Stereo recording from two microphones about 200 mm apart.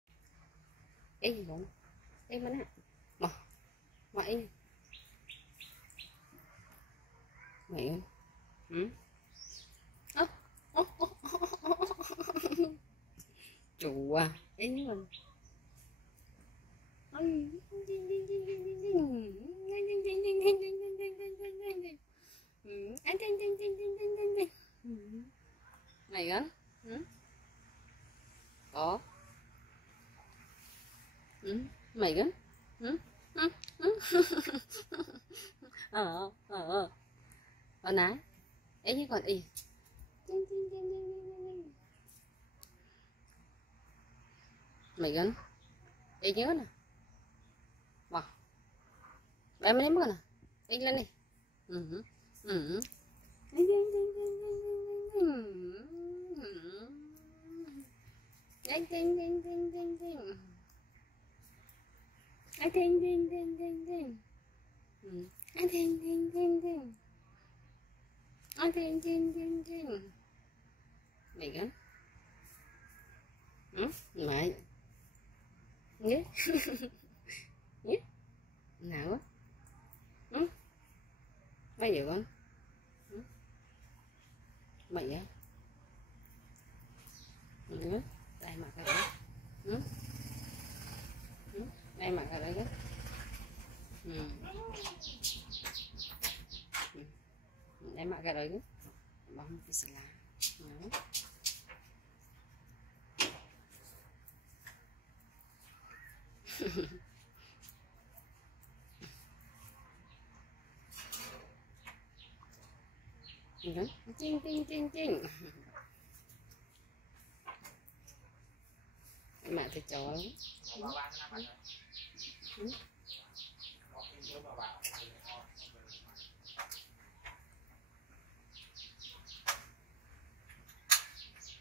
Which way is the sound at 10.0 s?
40° left (ahead or behind).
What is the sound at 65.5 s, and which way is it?
Speech, 25° left (ahead or behind).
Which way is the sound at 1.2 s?
35° left (ahead or behind).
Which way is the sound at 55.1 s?
20° left (ahead or behind).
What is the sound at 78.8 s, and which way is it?
Speech, 40° left (ahead or behind).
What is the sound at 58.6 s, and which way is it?
A child's voice, 20° left (ahead or behind).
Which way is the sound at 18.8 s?
35° left (ahead or behind).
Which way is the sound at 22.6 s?
35° left (ahead or behind).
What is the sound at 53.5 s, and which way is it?
Child singing, 20° left (ahead or behind).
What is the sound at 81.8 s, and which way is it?
Speech, 35° left (ahead or behind).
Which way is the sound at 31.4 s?
25° left (ahead or behind).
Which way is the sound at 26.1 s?
20° left (ahead or behind).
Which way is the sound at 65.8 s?
25° left (ahead or behind).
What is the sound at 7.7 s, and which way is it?
Speech, 35° left (ahead or behind).